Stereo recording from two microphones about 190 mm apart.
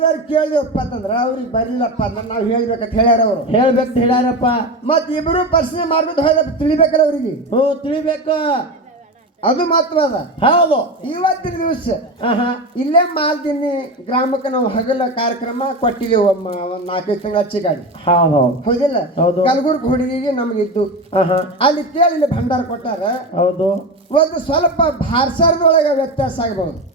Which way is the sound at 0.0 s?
25° left (ahead or behind).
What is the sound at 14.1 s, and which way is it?
Speech, 30° left (ahead or behind).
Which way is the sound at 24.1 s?
25° left (ahead or behind).